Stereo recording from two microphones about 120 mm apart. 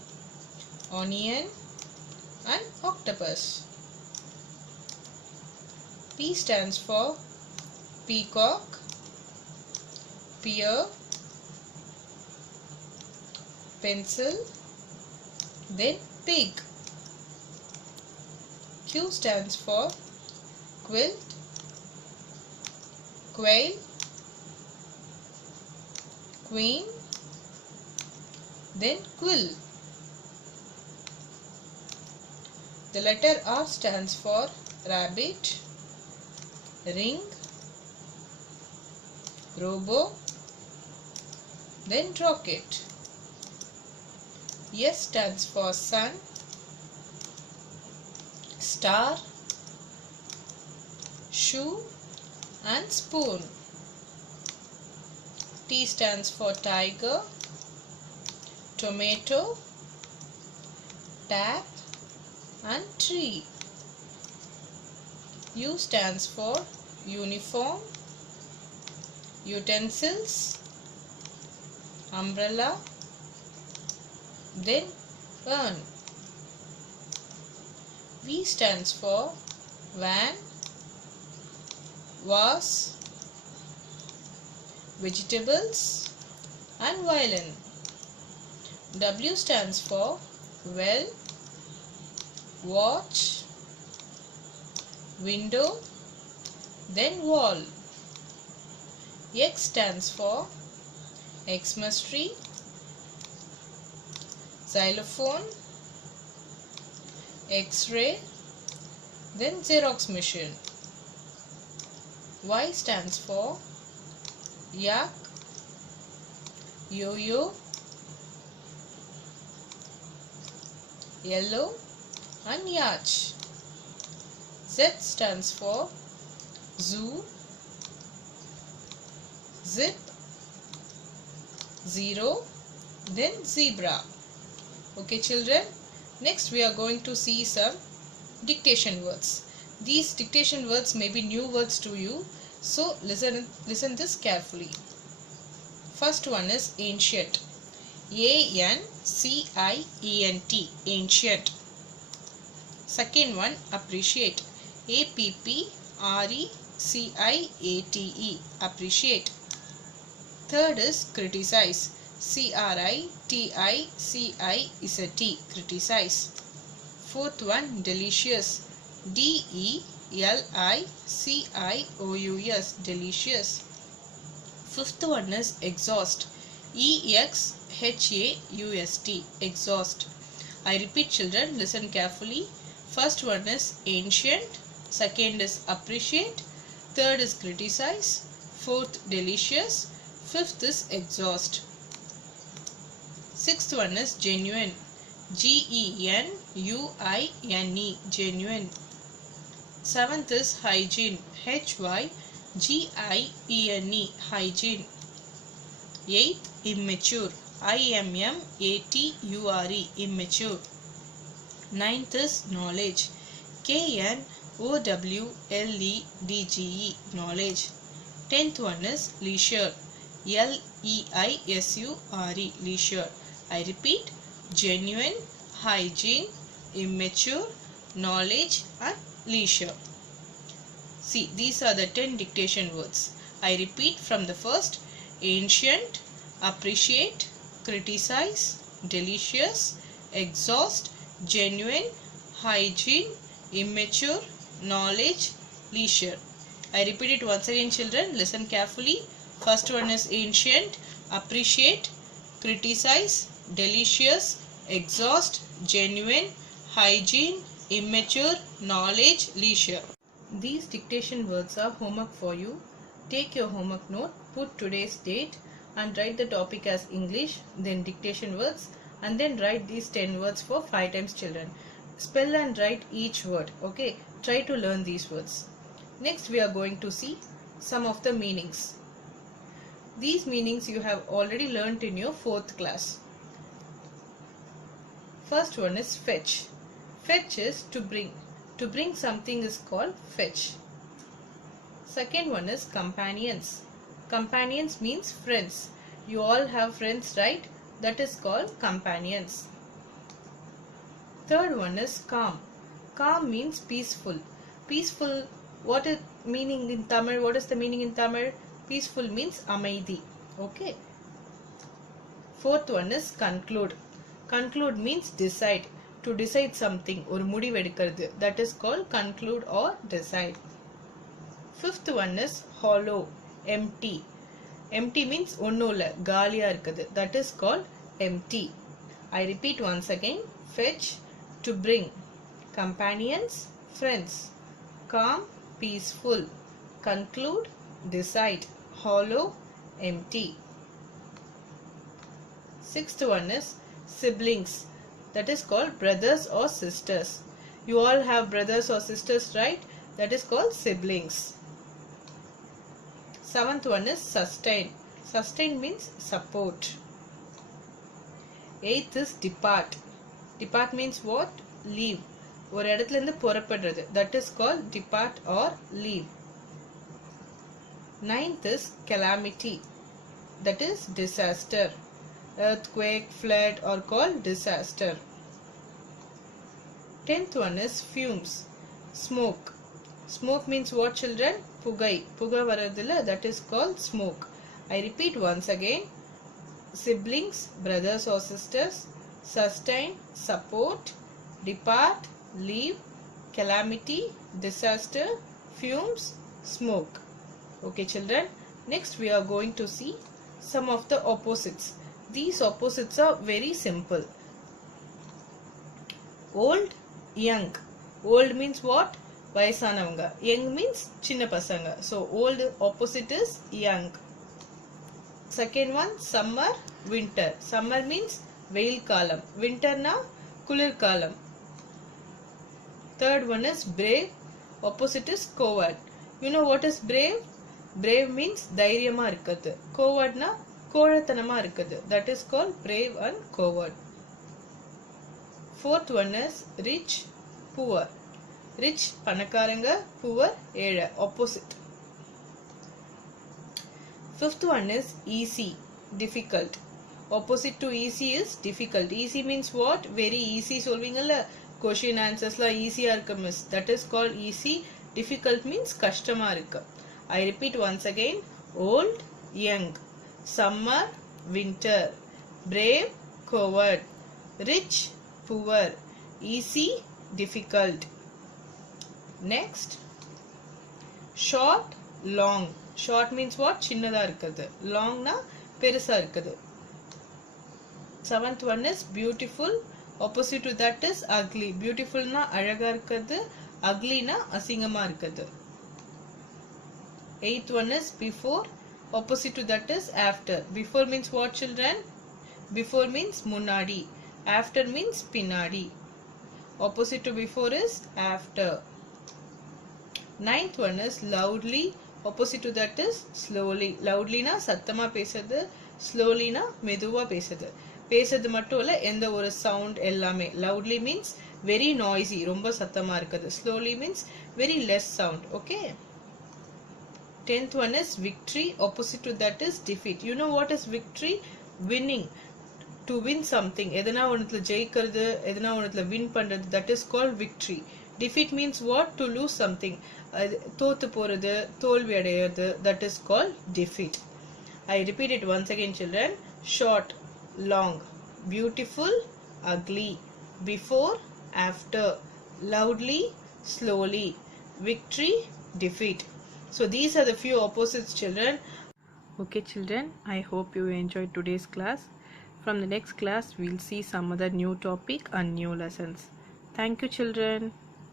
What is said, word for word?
onion and octopus. P stands for peacock, pear, pencil, then pig. Q stands for quilt, quail, queen, then quill. The letter R stands for rabbit, ring, robo, then rocket. S stands for sun, star, shoe and spoon. T stands for tiger, tomato, tap and tree. U stands for uniform, utensils, umbrella, then urn. V stands for van, vase, vegetables and violin. W stands for well, watch, window, then wall. X stands for Xmas tree, xylophone, X-ray, then Xerox machine. Y stands for yak, yo-yo, yellow and yacht. Z stands for zoo, zip, zero, then zebra. Okay children, next we are going to see some dictation words. These dictation words may be new words to you, so listen listen this carefully. First one is ancient. A N C I E N T, ancient. Second one, appreciate. A P P R E C I A T E, appreciate. Third is criticize. C R I T I C I Z T, criticize. Fourth one, delicious. D E L I C I O U S, delicious. Fifth one is exhaust. E X H A U S T, exhaust. I repeat children, listen carefully. First one is ancient, second is appreciate, third is criticize, fourth delicious, fifth is exhaust. Sixth one is genuine. G E N U I N E, genuine. Seventh is hygiene. H Y G I E N E, hygiene. Eighth, immature. I M M A T U R E, immature. Ninth is knowledge. K N O W L E D G E, knowledge. Tenth one is leisure. L E I S U R E, leisure. I repeat, genuine, hygiene, immature, knowledge and leisure. See, these are the ten dictation words. I repeat from the first: ancient, appreciate, criticize, delicious, exhaust, genuine, hygiene, immature, knowledge, leisure. I repeat it once again children, listen carefully. First one is ancient, appreciate, criticize, delicious, exhaust, genuine, hygiene, immature, knowledge, leisure. These dictation words are homework for you. Take your homework note, put today's date and write the topic as English, then dictation words, and then write these ten words for five times children. Spell and write each word. Okay, try to learn these words. Next we are going to see some of the meanings. These meanings you have already learnt in your fourth class. First one is fetch. Fetch is to bring. To bring something is called fetch. Second one is companions. Companions means friends. You all have friends, right? That is called companions. Third one is calm. Calm means peaceful. Peaceful, what is meaning in Tamil? What is the meaning in Tamil? Peaceful means amaidi. Okay. Fourth one is conclude. Conclude means decide. To decide something, or mudivu edukkiradhu. That is called conclude or decide. Fifth one is hollow, empty. Empty means onnula, gaaliya irukkudu. That is called empty. I repeat once again. Fetch, to bring. Companions, friends. Calm, peaceful. Conclude, decide. Hollow, empty. Sixth one is siblings. That is called brothers or sisters. You all have brothers or sisters, right? That is called siblings. Seventh one is sustain. Sustain means support. Eighth is depart. Depart means what? Leave. ஒரு இடத்துல இருந்து புறப்படுறது. That is called depart or leave. Ninth is calamity. That is disaster. Earthquake, flood are called disaster. Tenth one is fumes. Smoke. Smoke means what, children? Pugai. Puga varadilla. That is called smoke. I repeat once again. Siblings, brothers or sisters. Sustain, support. Depart, leave. Calamity, disaster. Fumes, smoke. Okay, children. Next we are going to see some of the opposites. These opposites are very simple. Old, young. Old means what? Vayasanavanga. Young means chinna pasanga. So old opposite is young. Second one, summer, winter. Summer means veil kalam. Winter na kulir kalam. Third one is brave. Opposite is coward. You know what is brave? Brave means தைரியமா இருக்குது. Coward na கோழைத்தனமா இருக்குது. That is called brave and coward. Fourth one is rich, poor. Rich பணக்காரங்க, poor ஏழை. Opposite. Fifth one is easy, difficult. Opposite to easy is difficult. Easy means what? Very easy solvingalla. Question answers la easy irukku miss. That is called easy. Difficult means கஷ்டமா இருக்கு. I repeat once again. Old, young. Summer, winter. Brave, coward. Rich, poor. Easy, difficult. Next, short, long. Short means what? Chinnada irukadhu. Long na perusa irukadhu. Seventh one is beautiful. Opposite to that is ugly. Beautiful na alaga irukadhu. Ugly na asingama irukadhu. Eighth one is before. Opposite to that is after. Before means what, children? Before means munadi. After means pinadi. Opposite to before is after. Ninth one is loudly. Opposite to that is slowly. Loudly na sattama pesadu. Slowly na meduva pesadu. Pesadu mattum illa endha oru sound ellame. Loudly means very noisy. Romba sattama irukadhu. Slowly means very less sound. Okay. Tenth one is victory. Opposite to that is defeat. You know what is victory? Winning. To win something. Edana onathla jeikiradhu, edana onathla win pandrathu. That is called victory. Defeat means what? To lose something. Thothu poradhu, tholvi adairadhu. That is called defeat. I repeat it once again, children. Short, long, beautiful, ugly, before, after, loudly, slowly, victory, defeat. So these are the few opposites, children. Okay, children, I hope you enjoyed today's class. From the next class, we'll see some other new topic and new lessons. Thank you, children.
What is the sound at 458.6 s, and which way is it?
Speech, 75° left (ahead or behind).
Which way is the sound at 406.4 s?
80° left.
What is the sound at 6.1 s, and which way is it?
A woman's voice, 90° left.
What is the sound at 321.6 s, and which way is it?
A woman's voice, 90° left.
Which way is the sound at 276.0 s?
90° left.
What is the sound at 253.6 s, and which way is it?
A woman's voice, 90° left.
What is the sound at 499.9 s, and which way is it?
A woman's voice, 75° left (ahead or behind).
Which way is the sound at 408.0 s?
75° left (ahead or behind).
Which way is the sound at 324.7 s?
90° left.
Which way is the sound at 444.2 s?
80° left.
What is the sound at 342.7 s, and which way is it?
Speech, 85° left.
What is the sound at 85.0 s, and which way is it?
A woman's voice, 90° left.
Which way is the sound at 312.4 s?
90° left.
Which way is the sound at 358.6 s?
90° left.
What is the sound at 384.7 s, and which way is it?
Speech, 85° left.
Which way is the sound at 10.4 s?
90° left.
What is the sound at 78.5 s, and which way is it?
A woman's voice, 90° left.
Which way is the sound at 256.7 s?
90° left.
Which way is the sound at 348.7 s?
90° left.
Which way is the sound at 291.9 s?
90° left.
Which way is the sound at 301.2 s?
90° left.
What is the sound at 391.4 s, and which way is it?
A woman's voice, 90° left.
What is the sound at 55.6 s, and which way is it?
Speech, 90° left.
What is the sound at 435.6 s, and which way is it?
A woman's voice, 75° left (ahead or behind).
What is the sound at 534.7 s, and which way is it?
Speech, 75° left (ahead or behind).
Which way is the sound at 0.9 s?
90° left.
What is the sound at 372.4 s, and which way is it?
Speech, 85° left.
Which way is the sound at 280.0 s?
90° left.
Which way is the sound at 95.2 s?
90° left.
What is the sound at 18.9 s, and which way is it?
A woman's voice, 90° left.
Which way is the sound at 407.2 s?
90° left.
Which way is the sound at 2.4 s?
90° left.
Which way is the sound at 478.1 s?
70° left (ahead or behind).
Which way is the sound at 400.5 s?
80° left.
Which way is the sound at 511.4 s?
75° left (ahead or behind).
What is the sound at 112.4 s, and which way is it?
A woman's voice, 90° left.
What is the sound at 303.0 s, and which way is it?
A woman's voice, 90° left.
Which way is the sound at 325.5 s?
90° left.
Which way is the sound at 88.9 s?
90° left.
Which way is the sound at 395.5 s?
80° left.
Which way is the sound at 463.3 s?
75° left (ahead or behind).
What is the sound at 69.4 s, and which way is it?
Speech, 90° left.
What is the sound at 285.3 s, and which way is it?
A woman's voice, 90° left.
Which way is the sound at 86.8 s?
90° left.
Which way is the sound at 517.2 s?
80° left.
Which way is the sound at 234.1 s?
90° left.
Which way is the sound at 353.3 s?
85° left.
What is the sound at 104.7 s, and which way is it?
A woman's voice, 90° left.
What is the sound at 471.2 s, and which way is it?
Speech, 75° left (ahead or behind).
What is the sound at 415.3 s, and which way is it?
Speech, 90° left.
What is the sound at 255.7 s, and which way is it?
Speech, 70° left (ahead or behind).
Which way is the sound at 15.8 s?
90° left.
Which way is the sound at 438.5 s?
80° left.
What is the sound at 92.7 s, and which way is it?
A woman's voice, 90° left.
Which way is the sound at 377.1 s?
80° left.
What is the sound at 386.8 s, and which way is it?
A woman's voice, 90° left.